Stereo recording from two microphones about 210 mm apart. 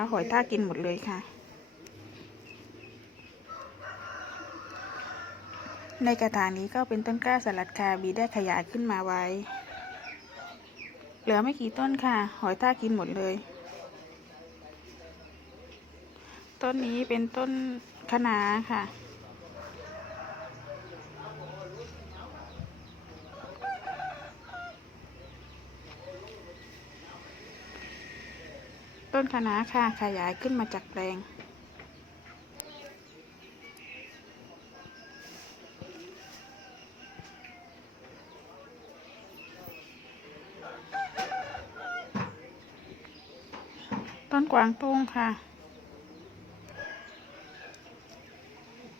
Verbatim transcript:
หอยทากกินหมดเลยค่ะในกระถางนี้ก็เป็นต้นกล้าสลัดค่ะบีได้ขยายขึ้นมาไว้เหลือไม่กี่ต้นค่ะหอยทากกินหมดเลยต้นนี้เป็นต้นคะน้าค่ะต้นคะน้าค่ะขยายขึ้นมาจากแปลงต้นกวางตุ้งค่ะ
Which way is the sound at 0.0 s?
5° left (ahead or behind).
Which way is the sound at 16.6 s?
5° left (ahead or behind).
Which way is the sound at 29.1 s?
Centre (ahead or behind).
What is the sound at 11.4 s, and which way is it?
A woman's voice, 10° left (ahead or behind).